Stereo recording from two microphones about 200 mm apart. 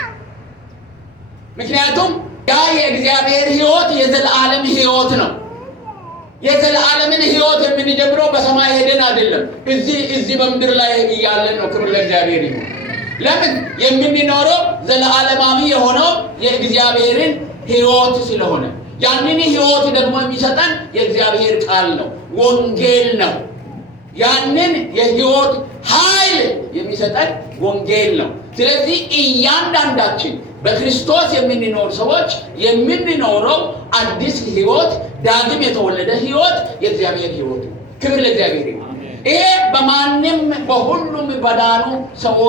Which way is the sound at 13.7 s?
30° left (ahead or behind).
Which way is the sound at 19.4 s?
30° left (ahead or behind).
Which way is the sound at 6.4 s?
30° left (ahead or behind).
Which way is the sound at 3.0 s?
30° left (ahead or behind).